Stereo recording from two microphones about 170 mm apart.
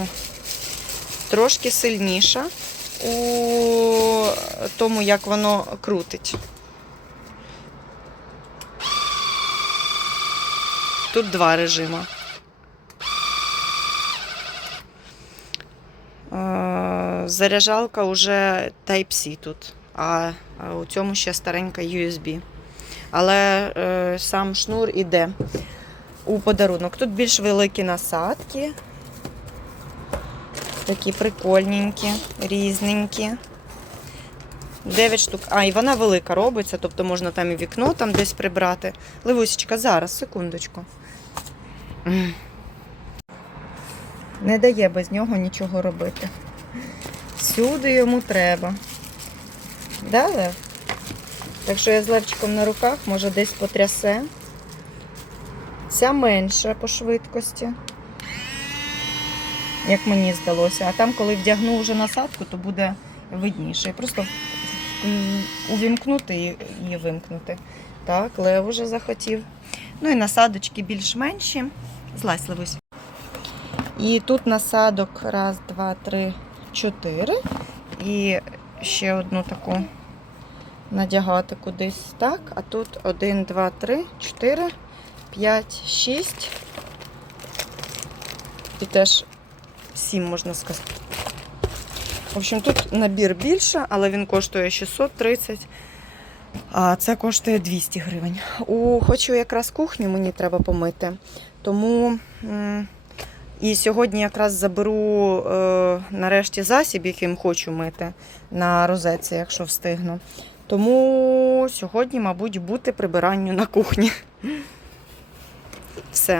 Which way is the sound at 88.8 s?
30° right (ahead or behind).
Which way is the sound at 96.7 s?
5° right (ahead or behind).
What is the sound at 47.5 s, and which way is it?
Speech, 25° left (ahead or behind).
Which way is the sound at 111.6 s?
10° right (ahead or behind).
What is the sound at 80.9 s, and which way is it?
A woman's voice, 30° right (ahead or behind).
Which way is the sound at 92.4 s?
35° right (ahead or behind).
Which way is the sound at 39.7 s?
15° right (ahead or behind).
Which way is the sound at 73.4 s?
30° right (ahead or behind).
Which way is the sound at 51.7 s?
25° left (ahead or behind).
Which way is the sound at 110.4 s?
35° right (ahead or behind).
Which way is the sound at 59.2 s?
15° left (ahead or behind).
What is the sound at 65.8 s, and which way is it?
Speech, 35° left (ahead or behind).